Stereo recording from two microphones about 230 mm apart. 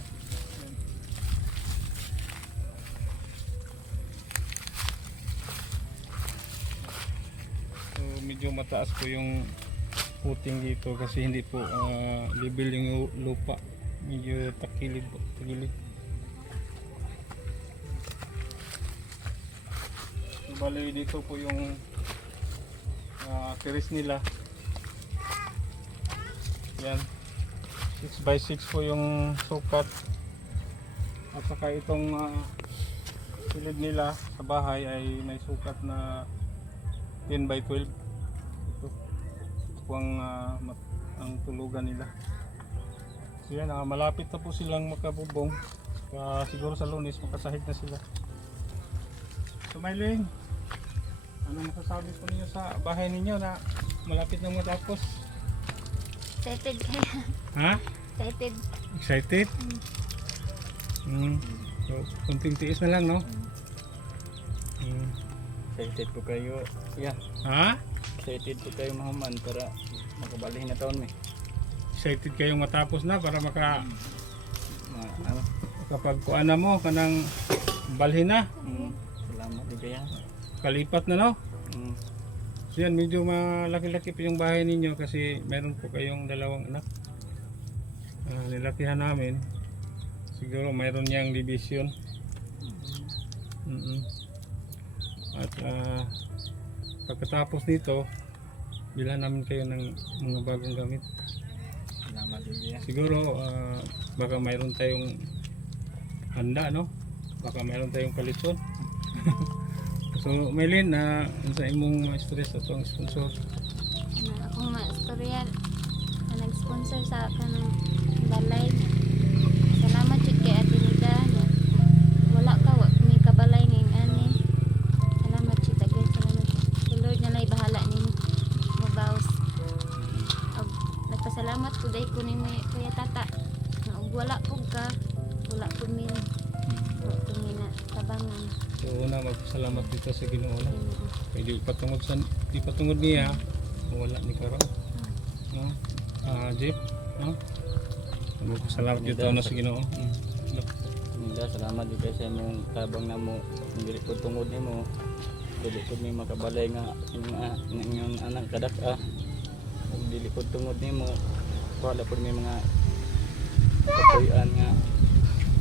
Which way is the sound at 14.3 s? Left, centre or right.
Right.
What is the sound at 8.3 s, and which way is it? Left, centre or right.
Speech, right.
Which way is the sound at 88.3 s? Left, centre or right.
Right.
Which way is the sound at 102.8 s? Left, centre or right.
Right.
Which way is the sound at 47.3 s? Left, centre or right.
Centre.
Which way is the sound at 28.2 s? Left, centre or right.
Centre.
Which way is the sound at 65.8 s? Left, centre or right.
Centre.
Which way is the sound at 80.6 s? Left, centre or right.
Right.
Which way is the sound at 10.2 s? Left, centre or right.
Right.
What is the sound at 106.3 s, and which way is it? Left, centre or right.
Speech, right.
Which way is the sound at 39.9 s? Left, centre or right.
Centre.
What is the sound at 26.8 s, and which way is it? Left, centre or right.
Speech, centre.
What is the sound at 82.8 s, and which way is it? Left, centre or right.
Speech, right.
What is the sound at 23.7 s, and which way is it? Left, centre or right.
Speech, centre.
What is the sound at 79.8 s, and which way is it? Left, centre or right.
Speech, centre.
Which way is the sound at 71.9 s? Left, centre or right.
Right.